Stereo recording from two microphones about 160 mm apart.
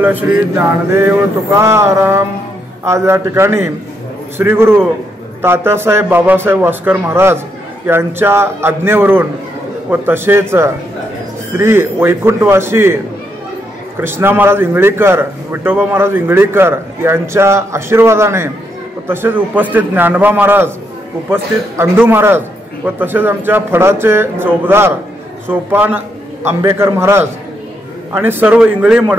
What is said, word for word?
श्री ज्ञानदेव तुकाराम. आज या ठिकाणी श्री गुरु तात्यासाहेब बाबासाहेब वास्कर महाराज यांच्या आज्ञेवरून व तसेच श्री वैकुंठवासी कृष्णा महाराज इंगळीकर, विठोबा महाराज इंगळीकर यांच्या आशीर्वादाने व तसेच उपस्थित ज्ञानबा महाराज, उपस्थित अंधू महाराज व तसेच आमच्या फडाचे चौबदार सोपान आंबेकर महाराज आणि सर्व इंगळी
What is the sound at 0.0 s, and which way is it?
Speech, 10° right (ahead or behind).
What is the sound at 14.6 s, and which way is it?
Speech, 15° right (ahead or behind).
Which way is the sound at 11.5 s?
15° right (ahead or behind).